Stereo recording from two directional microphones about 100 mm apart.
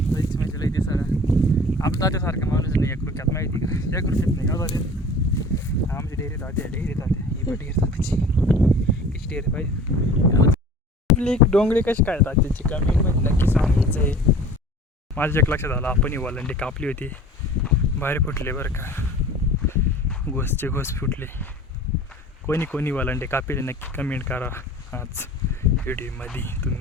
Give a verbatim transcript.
लईच म्हणजे लई दिसायला आपलं तात्यासारखं माणूस नाही एक रुपयात माहिती का एक रुपयात नाही का झाले आमची डेअरी तात्या डेअरी तात्या ही पण डेअरी तात्याची कशी डेअरी पाहिजे आपली डोंगरी कशी काय तात्याची कमेंटमध्ये नक्की सांगायचं आहे. माझ्या एक लक्षात आलं आपण ही वलंडी कापली होती बाहेर फुटले बरं का घोसचे घोस फुटले. कोणी कोणी वलंडे कापले नक्की कमेंट करा आज व्हिडिओमध्ये तुम्ही.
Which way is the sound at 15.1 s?
20° left (ahead or behind).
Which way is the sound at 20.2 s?
20° left (ahead or behind).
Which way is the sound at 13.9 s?
15° left (ahead or behind).